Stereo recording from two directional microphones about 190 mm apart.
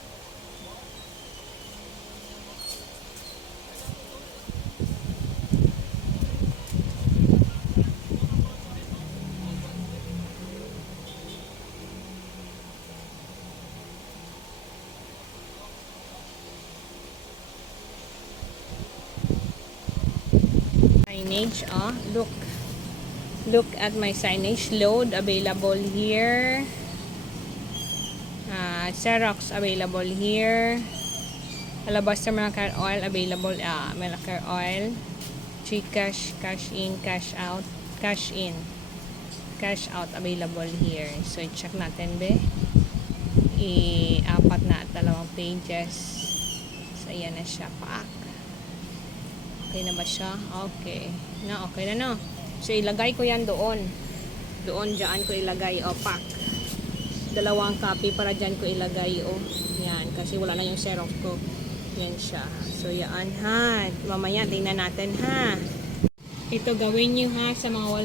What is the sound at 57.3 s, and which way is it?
Speech, 15° right (ahead or behind).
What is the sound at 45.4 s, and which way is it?
Speech, centre (ahead or behind).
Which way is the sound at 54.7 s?
10° right (ahead or behind).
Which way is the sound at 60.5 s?
25° right (ahead or behind).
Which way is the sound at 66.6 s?
35° left (ahead or behind).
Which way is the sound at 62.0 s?
20° right (ahead or behind).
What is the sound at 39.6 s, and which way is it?
Speech, 5° left (ahead or behind).